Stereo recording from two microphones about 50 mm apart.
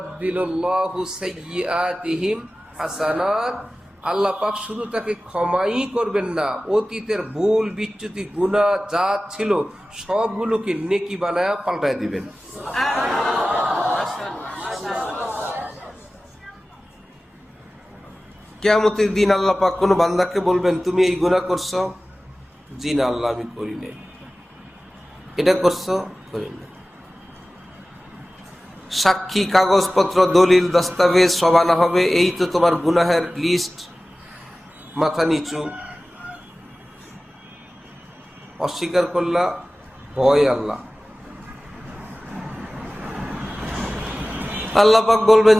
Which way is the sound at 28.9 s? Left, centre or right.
Centre.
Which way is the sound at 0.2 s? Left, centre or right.
Right.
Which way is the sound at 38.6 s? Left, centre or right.
Centre.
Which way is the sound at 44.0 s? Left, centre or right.
Right.